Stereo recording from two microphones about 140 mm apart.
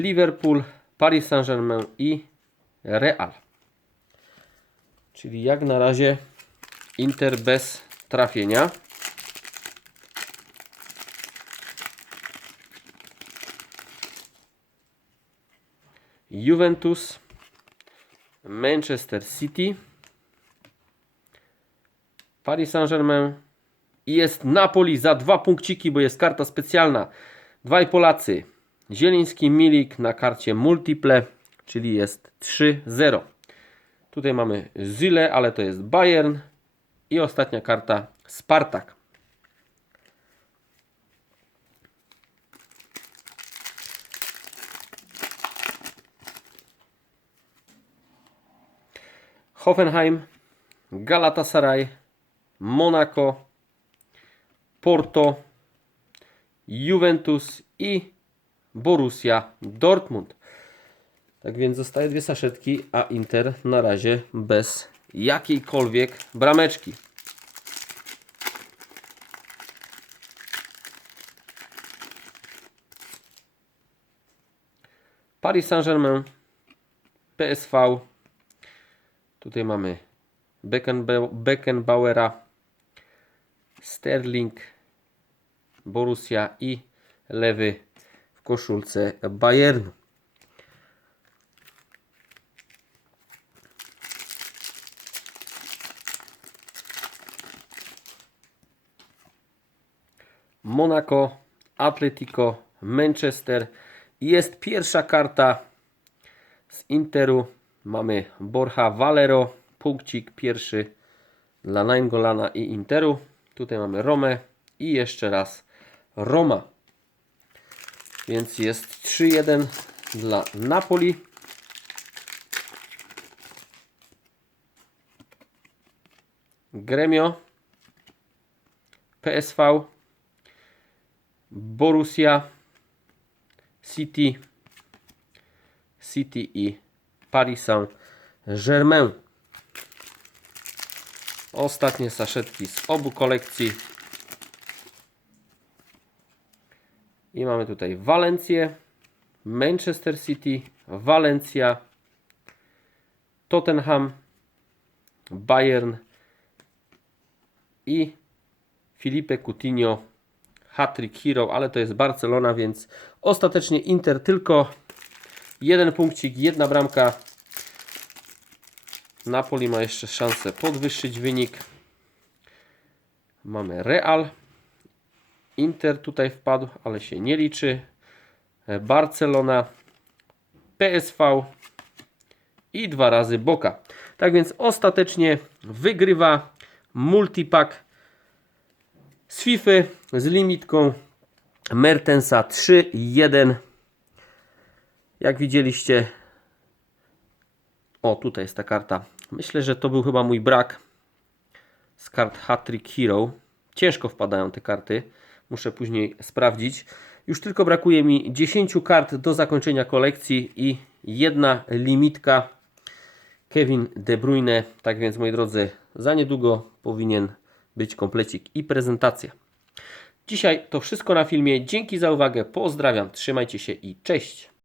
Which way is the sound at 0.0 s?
10° left (ahead or behind).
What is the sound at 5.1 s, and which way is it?
Speech, 60° left (ahead or behind).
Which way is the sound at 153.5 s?
10° left (ahead or behind).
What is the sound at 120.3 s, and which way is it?
Crumpling, 30° left (ahead or behind).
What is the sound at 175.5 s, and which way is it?
Speech, 5° left (ahead or behind).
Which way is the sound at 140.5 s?
20° left (ahead or behind).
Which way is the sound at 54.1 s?
10° left (ahead or behind).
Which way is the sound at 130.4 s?
5° left (ahead or behind).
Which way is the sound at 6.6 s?
5° left (ahead or behind).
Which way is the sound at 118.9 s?
10° left (ahead or behind).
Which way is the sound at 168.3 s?
20° left (ahead or behind).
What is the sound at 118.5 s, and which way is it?
Speech, 5° right (ahead or behind).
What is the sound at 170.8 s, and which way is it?
Speech, 5° left (ahead or behind).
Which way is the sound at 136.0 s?
5° left (ahead or behind).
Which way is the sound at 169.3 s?
Centre (ahead or behind).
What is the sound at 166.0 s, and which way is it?
Speech, 20° left (ahead or behind).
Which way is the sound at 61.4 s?
55° left (ahead or behind).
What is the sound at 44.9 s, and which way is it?
Crumpling, 20° left (ahead or behind).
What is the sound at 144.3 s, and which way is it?
Crumpling, 20° left (ahead or behind).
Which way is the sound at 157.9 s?
10° left (ahead or behind).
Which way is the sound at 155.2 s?
10° left (ahead or behind).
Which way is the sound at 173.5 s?
5° left (ahead or behind).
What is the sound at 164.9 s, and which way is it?
Crumpling, 15° left (ahead or behind).